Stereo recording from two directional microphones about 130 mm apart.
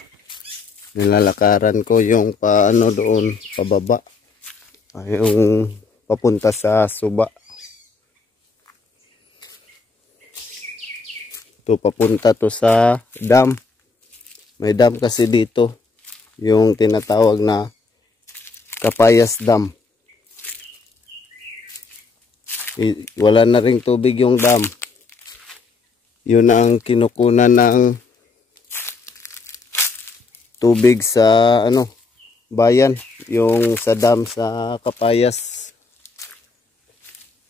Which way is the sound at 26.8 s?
45° left (ahead or behind).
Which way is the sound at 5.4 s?
20° left (ahead or behind).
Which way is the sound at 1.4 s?
90° left.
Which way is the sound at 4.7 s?
25° left (ahead or behind).